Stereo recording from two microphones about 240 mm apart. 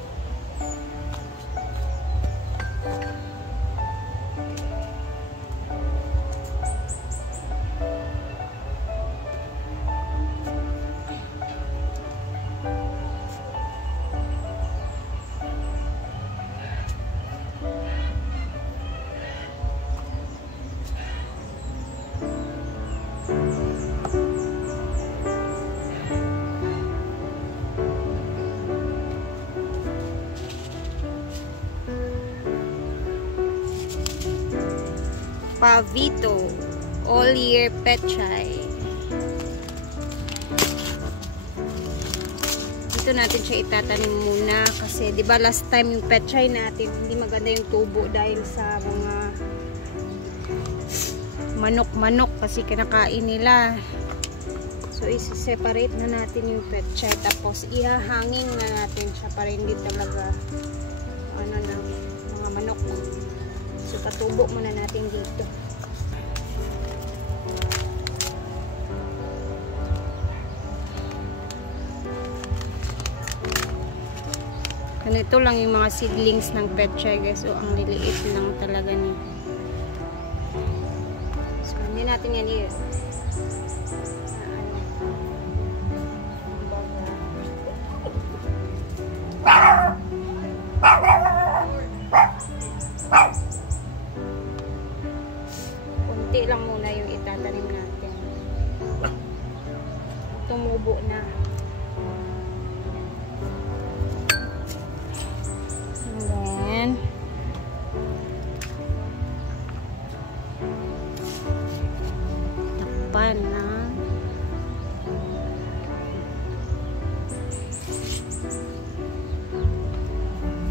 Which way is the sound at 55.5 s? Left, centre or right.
Left.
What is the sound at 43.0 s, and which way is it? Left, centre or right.
Speech, left.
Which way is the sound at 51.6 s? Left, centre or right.
Left.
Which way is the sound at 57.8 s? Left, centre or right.
Left.